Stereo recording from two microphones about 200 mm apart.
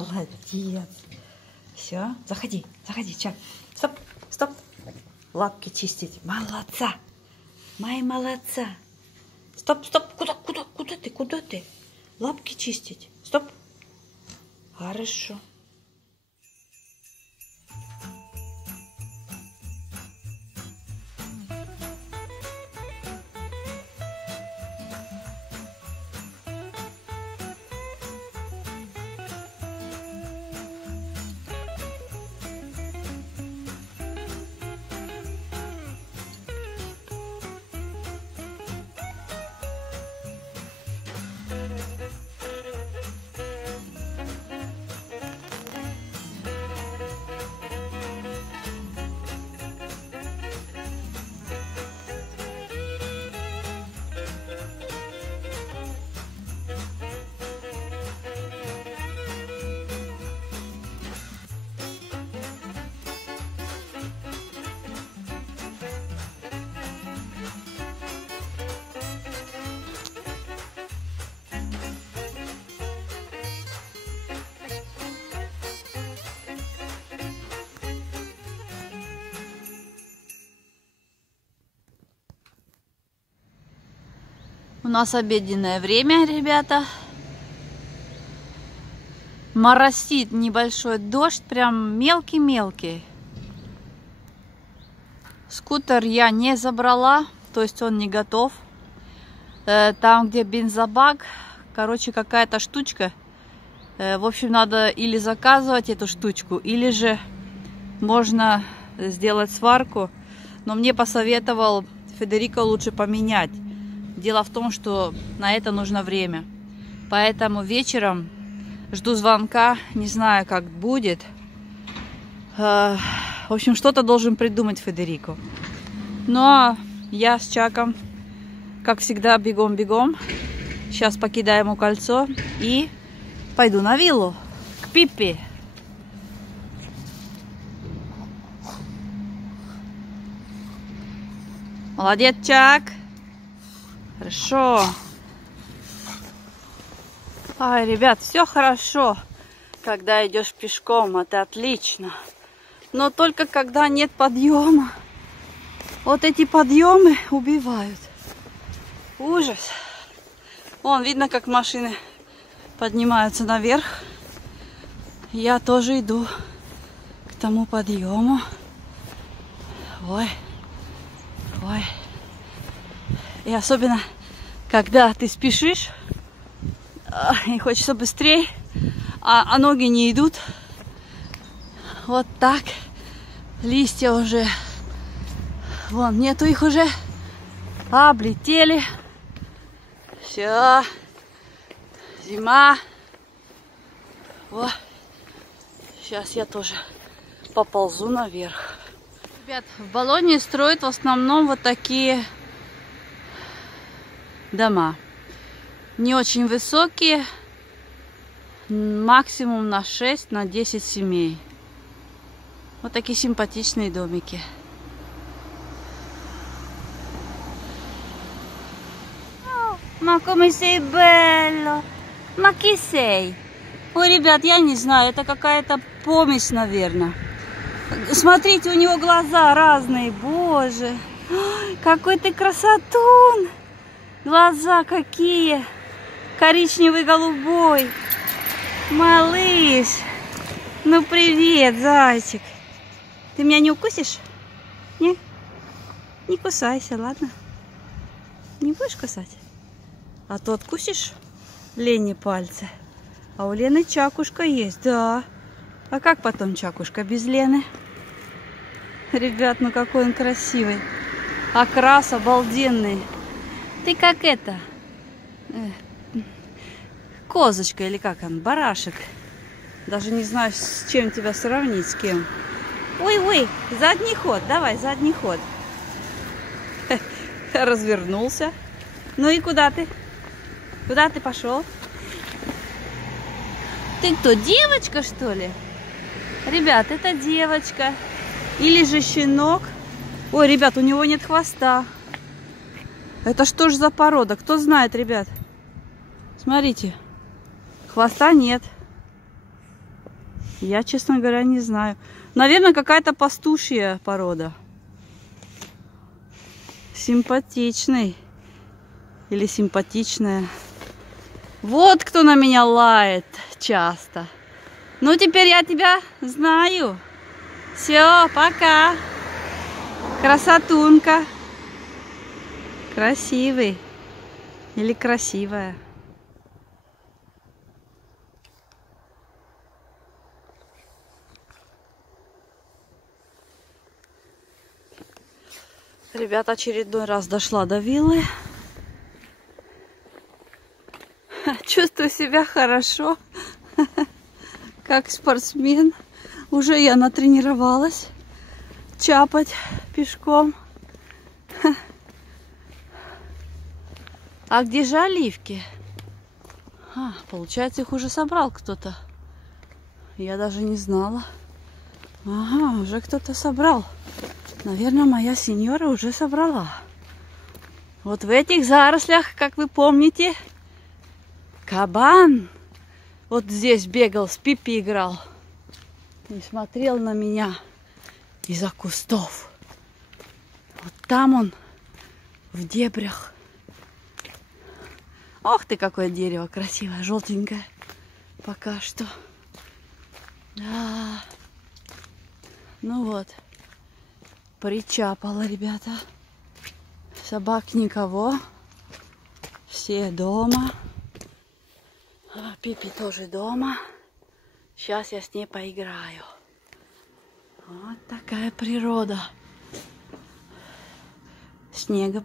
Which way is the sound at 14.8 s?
5° left (ahead or behind).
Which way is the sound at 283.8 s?
35° left (ahead or behind).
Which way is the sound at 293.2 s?
15° left (ahead or behind).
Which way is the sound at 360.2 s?
10° left (ahead or behind).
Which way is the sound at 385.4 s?
10° left (ahead or behind).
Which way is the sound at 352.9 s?
10° left (ahead or behind).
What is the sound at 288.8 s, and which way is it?
Speech, 5° left (ahead or behind).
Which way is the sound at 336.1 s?
Centre (ahead or behind).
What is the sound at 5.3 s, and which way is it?
Speech, 10° left (ahead or behind).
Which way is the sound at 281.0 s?
5° left (ahead or behind).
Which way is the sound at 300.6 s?
5° left (ahead or behind).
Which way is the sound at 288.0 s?
50° left (ahead or behind).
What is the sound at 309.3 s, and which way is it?
Speech, centre (ahead or behind).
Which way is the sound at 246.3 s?
Centre (ahead or behind).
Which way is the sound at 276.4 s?
50° right (ahead or behind).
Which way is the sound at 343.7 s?
15° left (ahead or behind).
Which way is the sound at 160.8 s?
Centre (ahead or behind).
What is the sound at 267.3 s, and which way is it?
Speech, 5° left (ahead or behind).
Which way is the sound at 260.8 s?
55° left (ahead or behind).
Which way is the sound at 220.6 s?
10° left (ahead or behind).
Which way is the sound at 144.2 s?
Centre (ahead or behind).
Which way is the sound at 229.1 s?
10° left (ahead or behind).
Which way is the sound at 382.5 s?
5° left (ahead or behind).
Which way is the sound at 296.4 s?
25° left (ahead or behind).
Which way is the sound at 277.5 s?
Centre (ahead or behind).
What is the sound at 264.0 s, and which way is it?
Speech, 5° left (ahead or behind).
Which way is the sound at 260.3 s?
65° left (ahead or behind).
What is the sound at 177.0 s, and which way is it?
Speech, 5° left (ahead or behind).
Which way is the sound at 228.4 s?
50° left (ahead or behind).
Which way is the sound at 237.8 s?
55° left (ahead or behind).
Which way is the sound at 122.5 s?
5° left (ahead or behind).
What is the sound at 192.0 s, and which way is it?
Speech, centre (ahead or behind).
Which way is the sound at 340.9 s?
Centre (ahead or behind).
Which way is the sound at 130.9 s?
Centre (ahead or behind).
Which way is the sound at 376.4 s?
5° left (ahead or behind).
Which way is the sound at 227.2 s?
55° left (ahead or behind).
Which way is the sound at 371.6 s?
5° left (ahead or behind).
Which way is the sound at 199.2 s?
5° left (ahead or behind).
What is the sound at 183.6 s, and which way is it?
Speech, centre (ahead or behind).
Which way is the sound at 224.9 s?
20° left (ahead or behind).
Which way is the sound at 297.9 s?
10° left (ahead or behind).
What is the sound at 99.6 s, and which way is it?
Speech, 5° left (ahead or behind).